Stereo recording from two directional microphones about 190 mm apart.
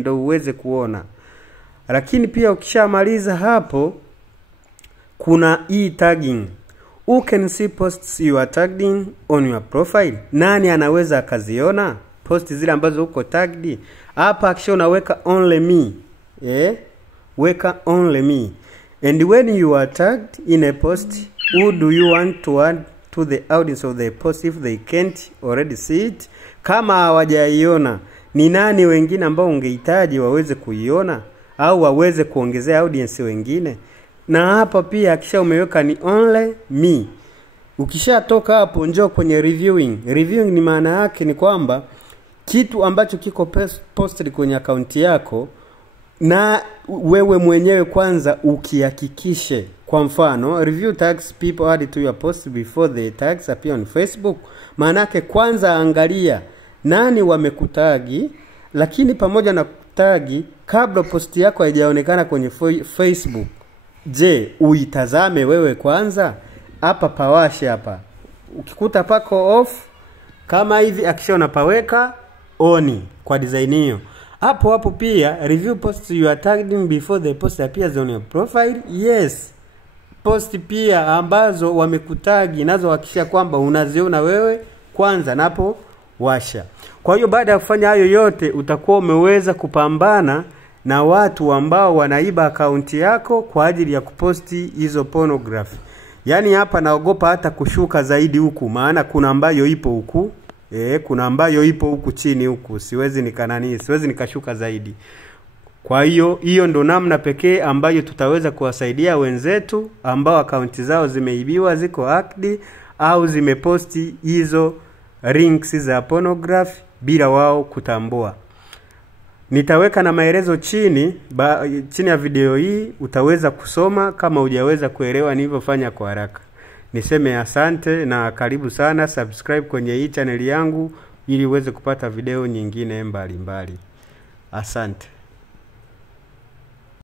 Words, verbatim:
ndio uweze kuona. Lakini pia ukishamaliza hapo kuna hii tagging. Who can see posts you are tagged in on your profile? Nani anaweza akaziona post zile ambazo uko tagged? Hapa akisha unaweka only me. Eh? Weka only me. And when you are tagged in a post, who do you want to add to the audience of the post if they can't already see it? Kama hawajaiona, ni nani wengine ambao ungehitaji waweze kuiona au waweze kuongezea audience wengine? Na hapa pia kisha umeweka ni only me. Ukishatoka hapo njoo kwenye reviewing. Reviewing ni maana yake ni kwamba kitu ambacho kiko posted kwenye account yako na wewe mwenyewe kwanza ukihakikishe. Kwa mfano, review tags people added to your post before the tags appear on Facebook. Maana yake kwanza angalia nani wamekutagi, lakini pamoja na kutagi kabla post yako haijaonekana kwenye Facebook. Je, uitazame wewe kwanza? Hapa pawashe hapa. Ukikuta pako off kama hivi akisha paweka on kwa design hiyo. Hapo hapo pia review posts you are tagged in before the post appears on your profile. Yes. Post pia ambazo wamekutagi nazo hakikisha kwamba unaziona wewe kwanza, napo washa. Kwa hiyo baada ya kufanya hayo yote utakuwa umeweza kupambana na watu ambao wanaiba akaunti yako kwa ajili ya kuposti hizo pornography. Yaani hapa naogopa hata kushuka zaidi huku, maana kuna ambayo ipo huku, eh kuna ambayo ipo huku chini huku. Siwezi nikanani, siwezi nikashuka zaidi. Kwa hiyo hiyo ndo namna pekee ambayo tutaweza kuwasaidia wenzetu ambao akaunti zao zimeibiwa, ziko hacked au zimeposti hizo links za pornography bila wao kutambua. Nitaweka na maelezo chini ba, chini ya video hii, utaweza kusoma kama hujaweza kuelewa nilivyofanya kwa haraka. Niseme asante na karibu sana, subscribe kwenye hii channel yangu ili uweze kupata video nyingine mbalimbali. Asante.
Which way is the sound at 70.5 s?
25° right (ahead or behind).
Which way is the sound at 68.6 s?
15° right (ahead or behind).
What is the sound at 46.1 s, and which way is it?
A man's voice, 20° right (ahead or behind).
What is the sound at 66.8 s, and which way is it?
Speech, 15° right (ahead or behind).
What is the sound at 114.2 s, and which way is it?
Speech, 10° right (ahead or behind).